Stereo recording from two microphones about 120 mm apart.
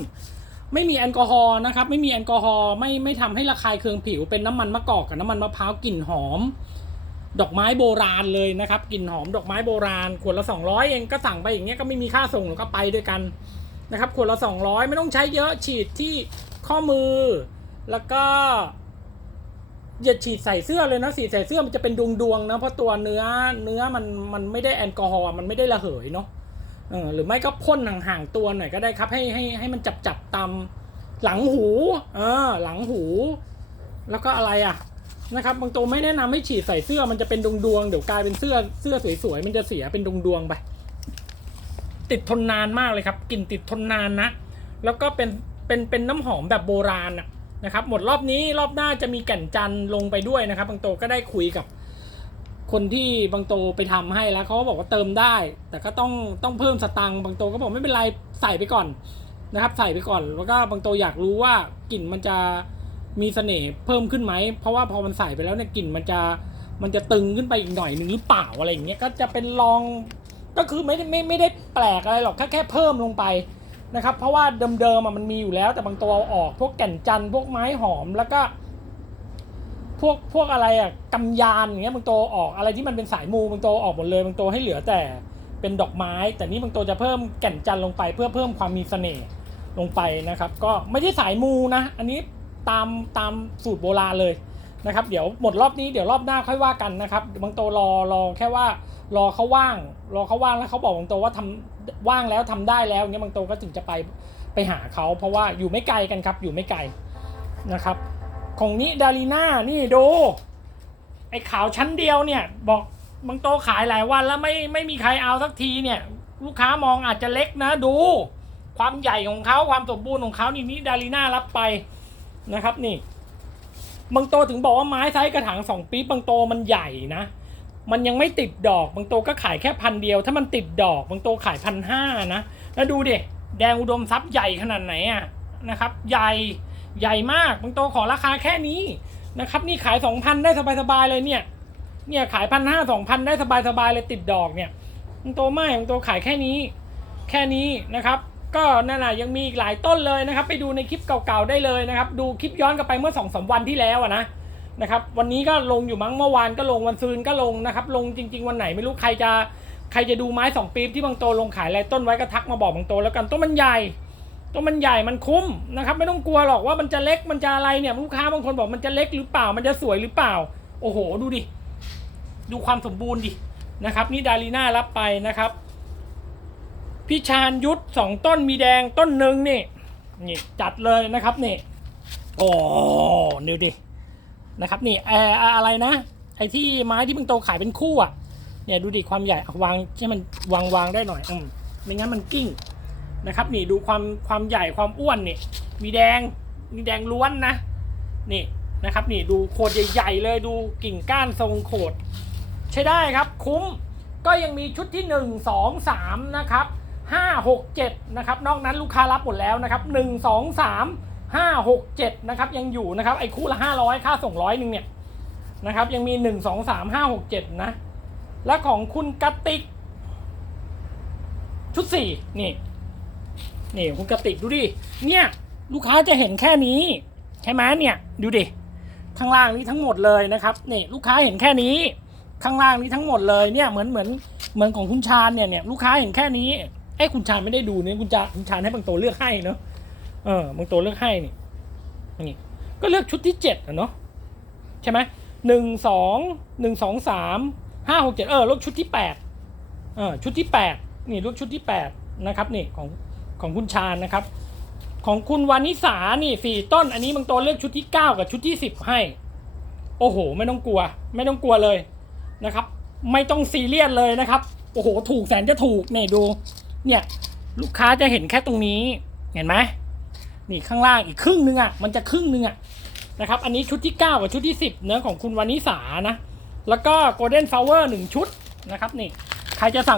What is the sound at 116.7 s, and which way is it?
Speech, 5° left (ahead or behind).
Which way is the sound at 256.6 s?
15° right (ahead or behind).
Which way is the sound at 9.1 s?
25° right (ahead or behind).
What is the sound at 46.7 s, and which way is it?
A woman's voice, 20° right (ahead or behind).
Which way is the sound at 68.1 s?
45° right (ahead or behind).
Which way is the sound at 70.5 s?
25° right (ahead or behind).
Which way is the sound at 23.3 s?
30° right (ahead or behind).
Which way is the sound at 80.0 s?
30° right (ahead or behind).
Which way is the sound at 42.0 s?
10° right (ahead or behind).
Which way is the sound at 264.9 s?
45° right (ahead or behind).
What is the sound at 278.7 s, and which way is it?
A woman's voice, centre (ahead or behind).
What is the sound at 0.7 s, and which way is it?
A woman's voice, 25° right (ahead or behind).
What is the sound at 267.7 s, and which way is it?
A woman's voice, 10° right (ahead or behind).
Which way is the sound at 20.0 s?
30° right (ahead or behind).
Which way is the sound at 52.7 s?
40° right (ahead or behind).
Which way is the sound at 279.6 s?
15° right (ahead or behind).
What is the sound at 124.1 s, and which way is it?
Speech, 15° right (ahead or behind).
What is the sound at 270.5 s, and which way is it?
Speech, 25° right (ahead or behind).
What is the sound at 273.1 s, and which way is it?
Speech, 15° right (ahead or behind).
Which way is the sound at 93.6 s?
30° right (ahead or behind).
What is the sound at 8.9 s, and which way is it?
Speech, 45° right (ahead or behind).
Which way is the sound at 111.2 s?
10° right (ahead or behind).